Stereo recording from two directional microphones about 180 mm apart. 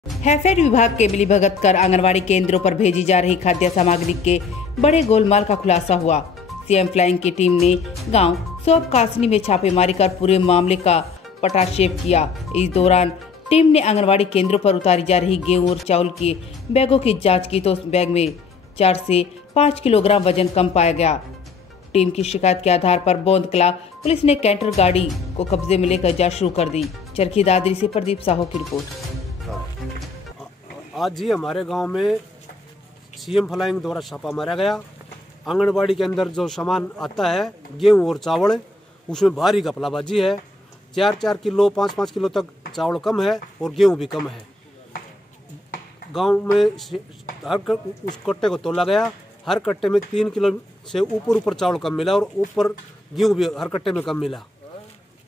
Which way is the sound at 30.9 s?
Centre (ahead or behind).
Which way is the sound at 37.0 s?
Centre (ahead or behind).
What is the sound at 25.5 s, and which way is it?
Speech, 35° left (ahead or behind).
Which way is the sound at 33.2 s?
Centre (ahead or behind).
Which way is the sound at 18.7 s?
35° left (ahead or behind).